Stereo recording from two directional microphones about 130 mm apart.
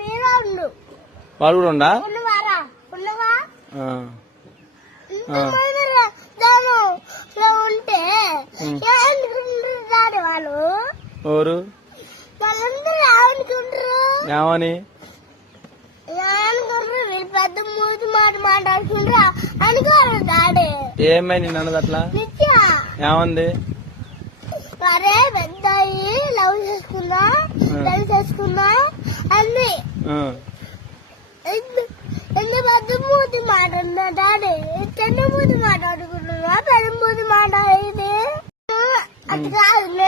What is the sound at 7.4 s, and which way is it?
Child singing, 30° left (ahead or behind).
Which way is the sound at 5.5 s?
30° left (ahead or behind).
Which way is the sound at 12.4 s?
25° left (ahead or behind).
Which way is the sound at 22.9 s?
Centre (ahead or behind).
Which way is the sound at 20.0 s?
35° left (ahead or behind).